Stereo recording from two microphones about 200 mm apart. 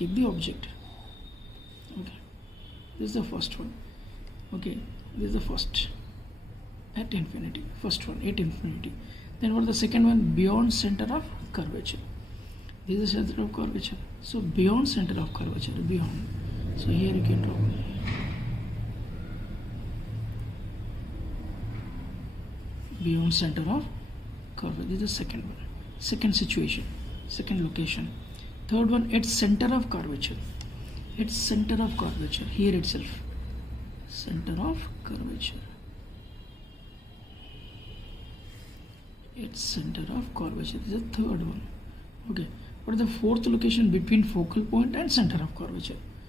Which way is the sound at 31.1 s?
30° left (ahead or behind).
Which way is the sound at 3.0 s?
30° left (ahead or behind).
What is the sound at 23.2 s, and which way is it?
A woman's voice, 30° left (ahead or behind).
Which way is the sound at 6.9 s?
30° left (ahead or behind).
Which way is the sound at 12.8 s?
30° left (ahead or behind).